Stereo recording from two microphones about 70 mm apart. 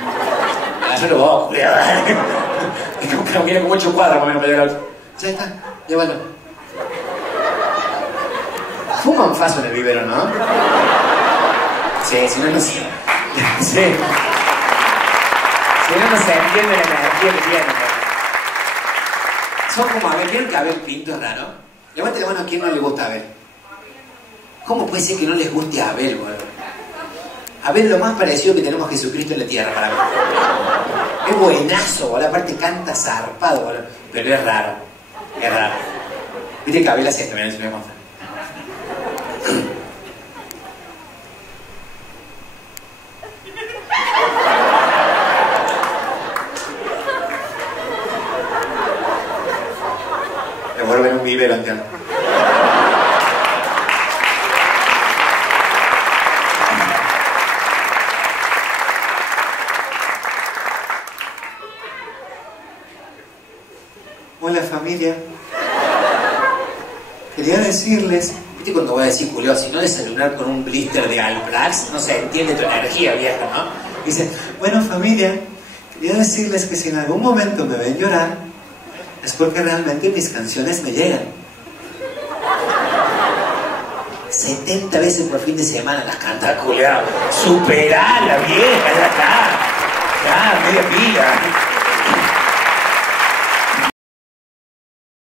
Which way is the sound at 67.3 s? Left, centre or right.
Left.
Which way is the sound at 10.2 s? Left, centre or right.
Centre.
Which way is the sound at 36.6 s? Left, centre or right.
Left.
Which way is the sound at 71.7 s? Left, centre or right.
Left.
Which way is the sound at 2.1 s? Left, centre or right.
Centre.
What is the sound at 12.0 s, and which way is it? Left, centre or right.
Speech, left.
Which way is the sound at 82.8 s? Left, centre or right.
Centre.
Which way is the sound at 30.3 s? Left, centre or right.
Centre.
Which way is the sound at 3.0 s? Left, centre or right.
Left.